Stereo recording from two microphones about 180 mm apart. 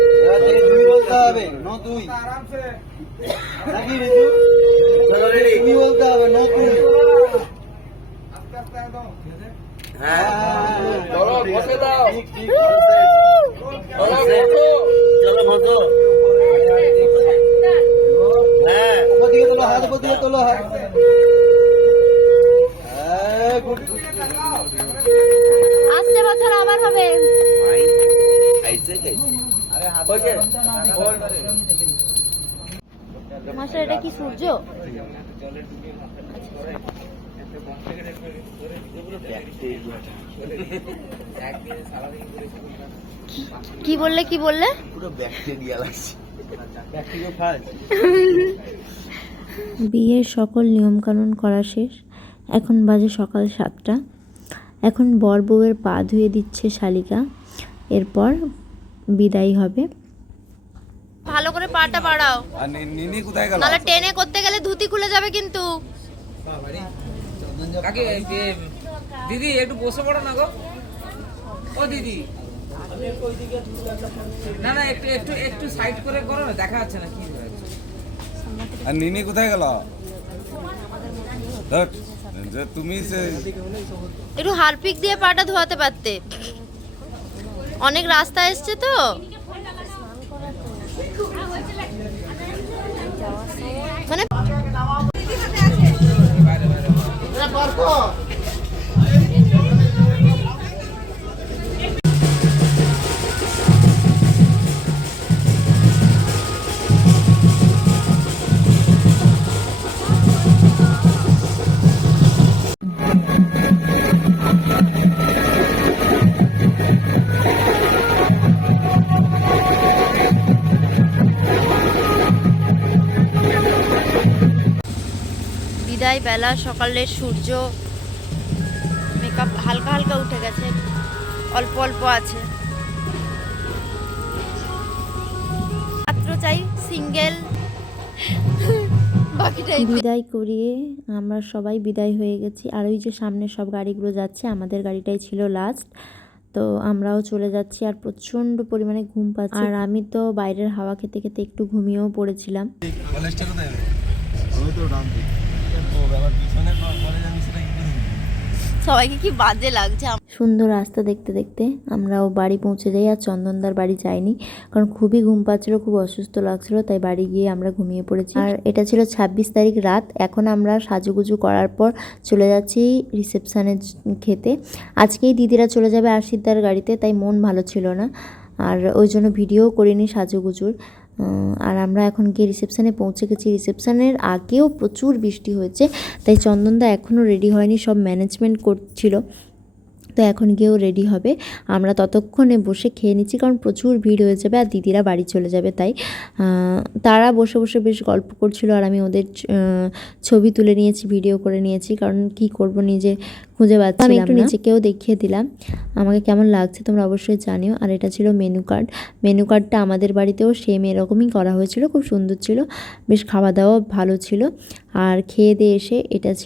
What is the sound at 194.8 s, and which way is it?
A woman's voice, centre (ahead or behind).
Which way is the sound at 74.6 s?
60° right (ahead or behind).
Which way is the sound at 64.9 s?
Centre (ahead or behind).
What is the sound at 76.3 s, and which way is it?
Speech, 65° right (ahead or behind).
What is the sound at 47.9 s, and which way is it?
A woman's voice, 10° left (ahead or behind).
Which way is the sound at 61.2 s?
5° right (ahead or behind).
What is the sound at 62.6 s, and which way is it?
Speech, 35° left (ahead or behind).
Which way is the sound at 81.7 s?
40° left (ahead or behind).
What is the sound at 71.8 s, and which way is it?
Speech, 55° right (ahead or behind).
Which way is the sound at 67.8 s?
55° right (ahead or behind).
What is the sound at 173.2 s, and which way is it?
A woman's voice, 5° left (ahead or behind).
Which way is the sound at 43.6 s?
Centre (ahead or behind).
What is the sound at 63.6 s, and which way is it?
A woman's voice, centre (ahead or behind).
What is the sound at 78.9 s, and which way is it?
A man's voice, 40° left (ahead or behind).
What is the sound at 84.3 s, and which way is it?
A woman's voice, centre (ahead or behind).